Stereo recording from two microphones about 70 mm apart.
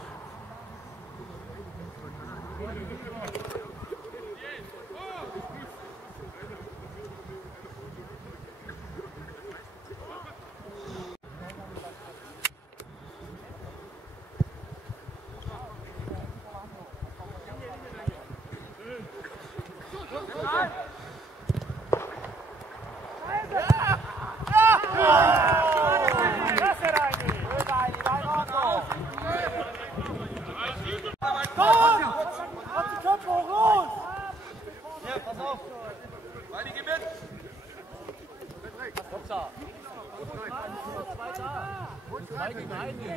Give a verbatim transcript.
Zwei gegen einen.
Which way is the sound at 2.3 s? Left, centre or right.
Left.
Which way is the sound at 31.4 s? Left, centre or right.
Right.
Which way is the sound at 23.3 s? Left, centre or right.
Right.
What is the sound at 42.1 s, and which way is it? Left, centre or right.
Speech, right.